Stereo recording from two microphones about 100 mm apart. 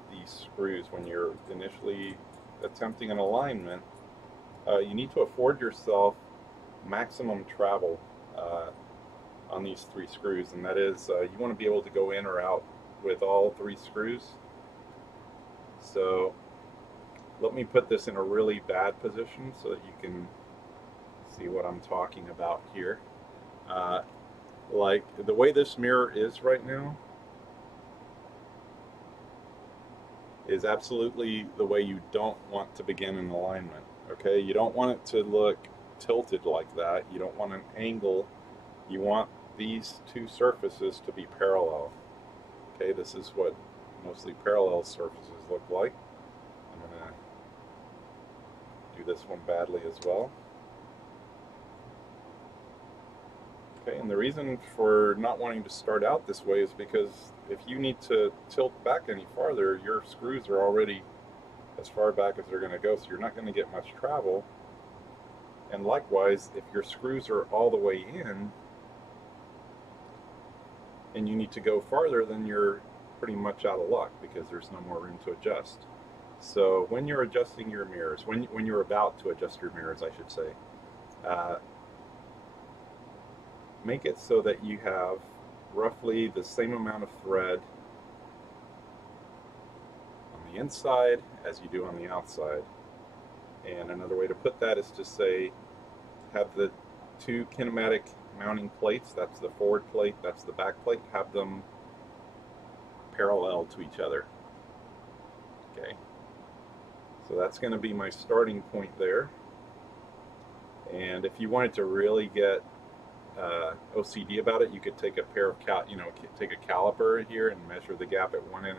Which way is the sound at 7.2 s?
5° right (ahead or behind).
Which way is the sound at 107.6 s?
5° right (ahead or behind).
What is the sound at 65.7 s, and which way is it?
Speech, 5° right (ahead or behind).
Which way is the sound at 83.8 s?
10° right (ahead or behind).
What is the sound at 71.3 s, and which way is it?
Speech, 5° right (ahead or behind).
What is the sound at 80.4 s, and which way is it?
Speech, 20° right (ahead or behind).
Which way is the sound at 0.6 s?
10° right (ahead or behind).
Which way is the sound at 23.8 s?
Centre (ahead or behind).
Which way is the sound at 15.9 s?
Centre (ahead or behind).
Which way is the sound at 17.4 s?
5° right (ahead or behind).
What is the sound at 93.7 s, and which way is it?
Speech, 5° right (ahead or behind).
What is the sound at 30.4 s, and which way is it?
Speech, 5° right (ahead or behind).